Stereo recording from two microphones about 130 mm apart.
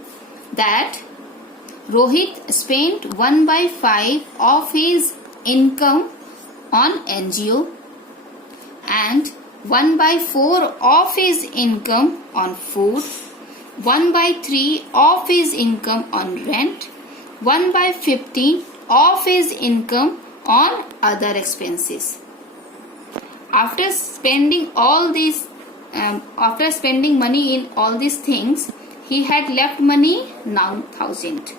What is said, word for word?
that Rohit spent one by five of his income on N G O and one by four of his income on food, one by three of his income on rent, one by fifteen of his income on other expenses. After spending all these, um, after spending money in all these things, he had left money nine thousand.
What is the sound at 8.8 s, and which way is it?
A woman's voice, 90° left.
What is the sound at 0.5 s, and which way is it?
A woman's voice, 90° left.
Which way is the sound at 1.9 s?
90° left.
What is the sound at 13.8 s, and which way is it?
A woman's voice, 90° left.